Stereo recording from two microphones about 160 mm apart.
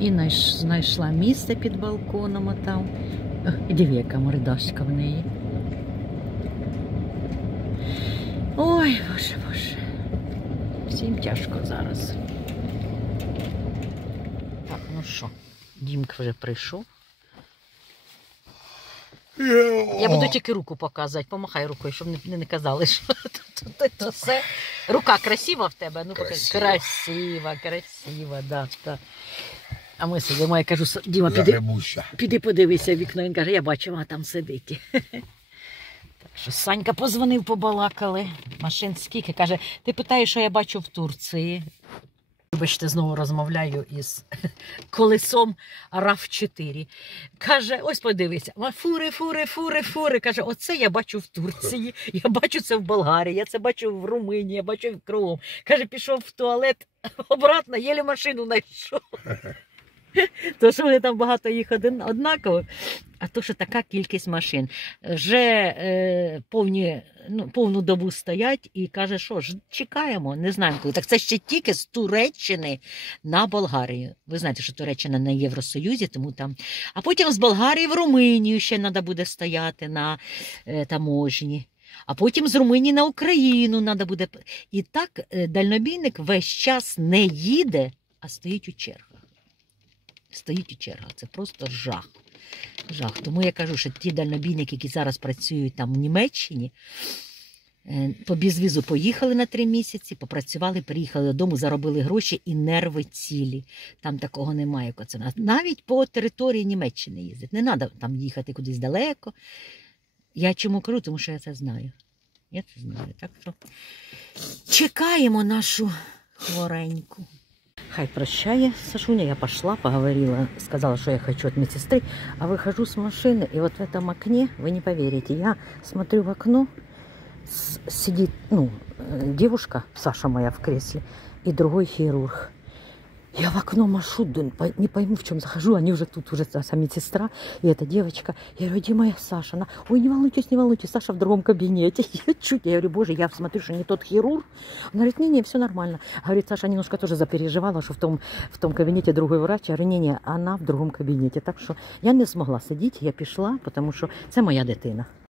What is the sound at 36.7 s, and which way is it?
Speech, 20° right (ahead or behind).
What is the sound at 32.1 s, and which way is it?
Speech, 15° right (ahead or behind).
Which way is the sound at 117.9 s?
20° right (ahead or behind).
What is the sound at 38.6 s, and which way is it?
Speech, 40° right (ahead or behind).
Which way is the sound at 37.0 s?
35° right (ahead or behind).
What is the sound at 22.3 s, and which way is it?
Speech, 5° left (ahead or behind).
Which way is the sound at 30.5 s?
20° right (ahead or behind).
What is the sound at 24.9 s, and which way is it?
Speech, 5° left (ahead or behind).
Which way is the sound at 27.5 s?
Centre (ahead or behind).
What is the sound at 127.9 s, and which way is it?
Speech, 25° right (ahead or behind).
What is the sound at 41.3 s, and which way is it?
Speech, 15° right (ahead or behind).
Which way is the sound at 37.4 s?
25° right (ahead or behind).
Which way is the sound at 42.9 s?
15° left (ahead or behind).